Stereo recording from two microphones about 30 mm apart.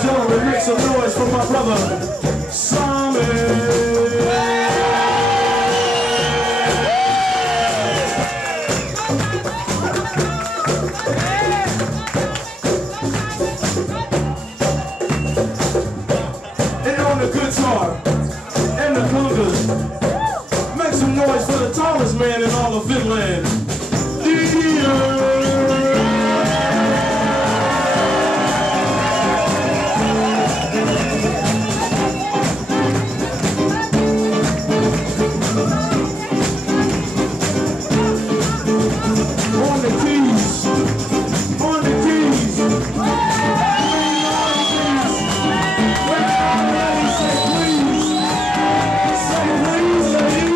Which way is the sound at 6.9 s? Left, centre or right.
Centre.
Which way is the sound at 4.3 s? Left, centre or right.
Centre.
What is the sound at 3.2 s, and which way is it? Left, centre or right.
Speech, centre.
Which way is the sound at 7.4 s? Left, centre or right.
Centre.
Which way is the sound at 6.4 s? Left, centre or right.
Right.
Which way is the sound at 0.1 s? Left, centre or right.
Centre.